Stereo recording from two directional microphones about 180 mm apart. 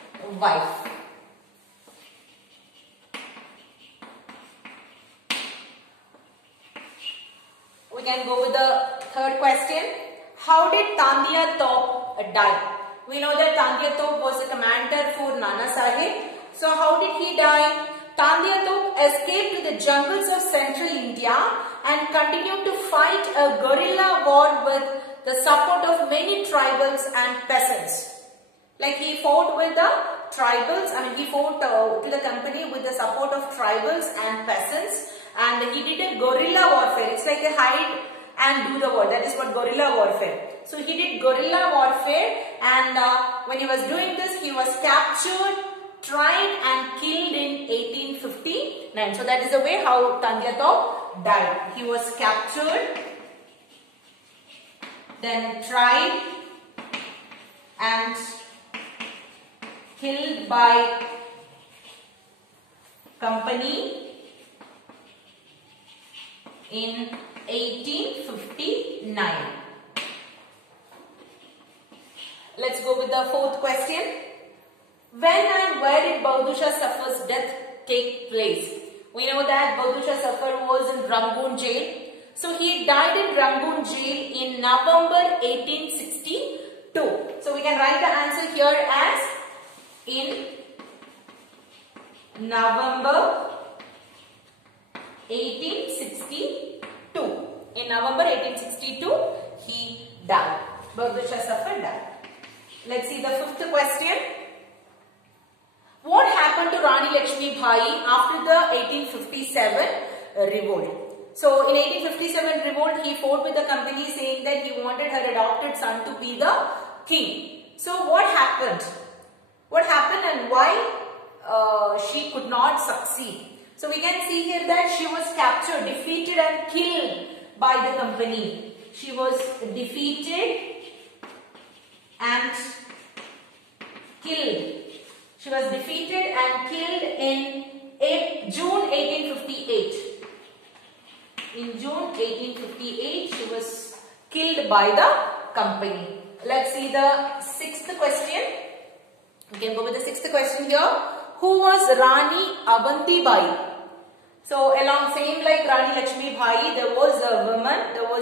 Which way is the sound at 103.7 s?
20° right (ahead or behind).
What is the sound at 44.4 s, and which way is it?
A woman's voice, 20° left (ahead or behind).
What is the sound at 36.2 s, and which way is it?
A woman's voice, 15° left (ahead or behind).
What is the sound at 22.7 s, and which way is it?
A woman's voice, 20° left (ahead or behind).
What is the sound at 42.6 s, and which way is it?
A woman's voice, 20° left (ahead or behind).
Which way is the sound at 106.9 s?
25° left (ahead or behind).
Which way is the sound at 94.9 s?
Centre (ahead or behind).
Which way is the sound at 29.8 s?
20° left (ahead or behind).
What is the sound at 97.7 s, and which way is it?
A woman's voice, 25° right (ahead or behind).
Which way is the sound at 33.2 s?
20° left (ahead or behind).